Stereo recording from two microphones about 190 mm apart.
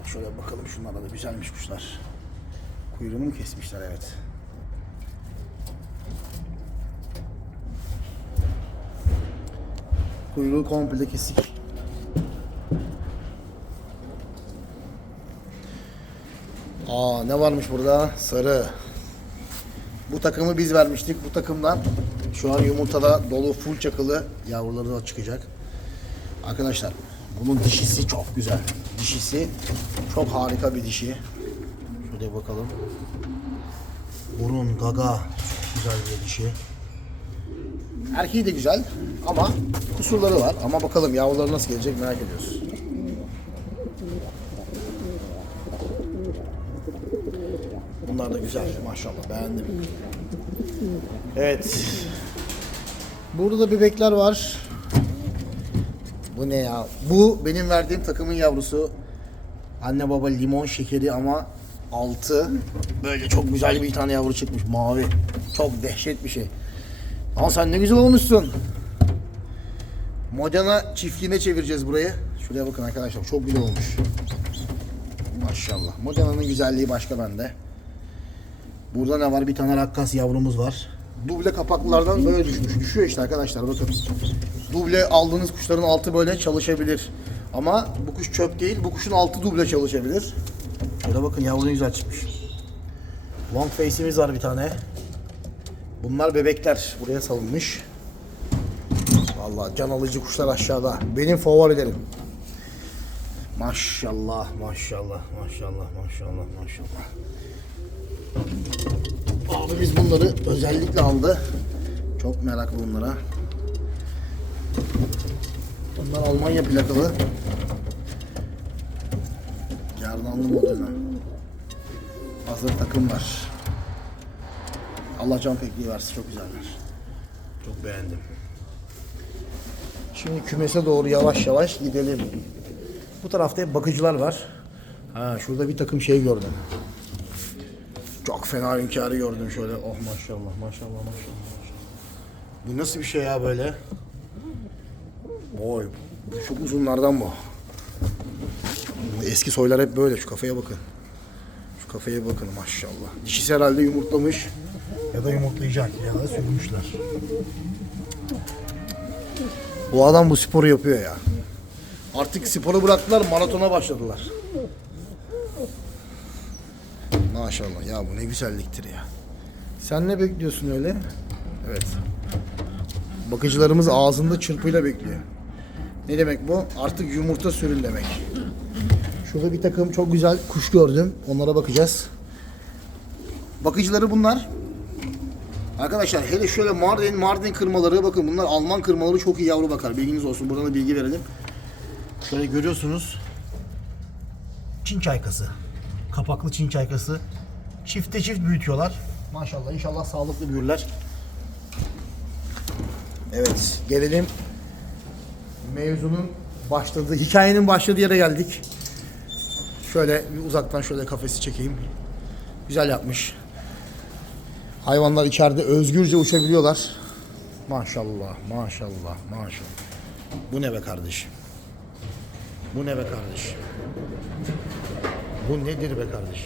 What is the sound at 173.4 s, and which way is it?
Speech, 10° left (ahead or behind).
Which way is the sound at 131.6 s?
Centre (ahead or behind).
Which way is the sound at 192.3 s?
5° left (ahead or behind).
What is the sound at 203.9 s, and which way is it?
A man's voice, 10° left (ahead or behind).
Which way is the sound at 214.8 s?
25° left (ahead or behind).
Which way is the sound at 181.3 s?
15° right (ahead or behind).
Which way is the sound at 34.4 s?
5° left (ahead or behind).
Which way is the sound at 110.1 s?
25° right (ahead or behind).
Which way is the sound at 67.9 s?
10° left (ahead or behind).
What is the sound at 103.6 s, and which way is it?
Speech, centre (ahead or behind).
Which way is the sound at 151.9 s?
10° left (ahead or behind).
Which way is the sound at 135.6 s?
30° left (ahead or behind).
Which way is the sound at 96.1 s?
Centre (ahead or behind).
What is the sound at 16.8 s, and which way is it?
Speech, 5° left (ahead or behind).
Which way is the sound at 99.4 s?
15° left (ahead or behind).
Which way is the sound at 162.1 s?
Centre (ahead or behind).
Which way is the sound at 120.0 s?
5° left (ahead or behind).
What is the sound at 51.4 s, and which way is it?
A man's voice, 10° right (ahead or behind).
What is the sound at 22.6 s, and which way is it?
A man's voice, centre (ahead or behind).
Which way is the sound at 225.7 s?
5° left (ahead or behind).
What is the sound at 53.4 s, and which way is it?
A man's voice, 5° left (ahead or behind).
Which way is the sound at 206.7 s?
15° left (ahead or behind).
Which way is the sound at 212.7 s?
Centre (ahead or behind).